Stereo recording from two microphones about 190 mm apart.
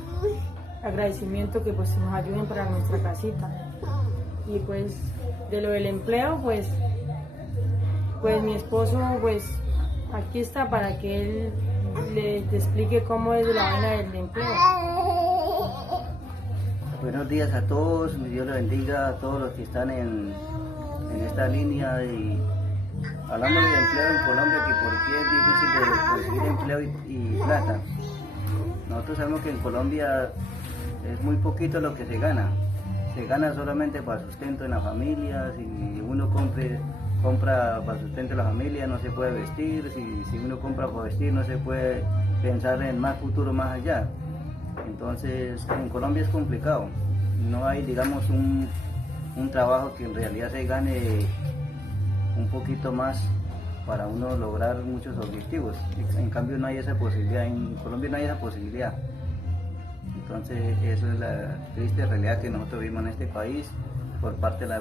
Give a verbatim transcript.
agradecimiento que pues nos ayuden para nuestra casita. Y pues de lo del empleo, pues pues mi esposo pues aquí está para que él le te explique cómo es la vaina del empleo. Buenos días a todos, Dios les bendiga a todos los que están en, en esta línea. Y hablamos de empleo en Colombia, que por qué es difícil de conseguir empleo y, y plata. Nosotros sabemos que en Colombia es muy poquito lo que se gana. Se gana solamente para sustento en la familia. Si uno compre, compra para sustento en la familia, no se puede vestir. Si, si uno compra para vestir, no se puede pensar en más futuro más allá. Entonces en Colombia es complicado. No hay, digamos, un, un trabajo que en realidad se gane un poquito más para uno lograr muchos objetivos. En cambio no hay esa posibilidad, en Colombia no hay esa posibilidad. Entonces eso es la triste realidad que nosotros vivimos en este país por parte de la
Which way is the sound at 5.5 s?
10° right (ahead or behind).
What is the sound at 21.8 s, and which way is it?
Music, 5° left (ahead or behind).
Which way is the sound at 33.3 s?
10° left (ahead or behind).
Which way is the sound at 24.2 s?
15° right (ahead or behind).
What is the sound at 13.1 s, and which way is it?
A child's voice, 5° right (ahead or behind).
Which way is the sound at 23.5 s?
20° right (ahead or behind).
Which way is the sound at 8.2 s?
10° right (ahead or behind).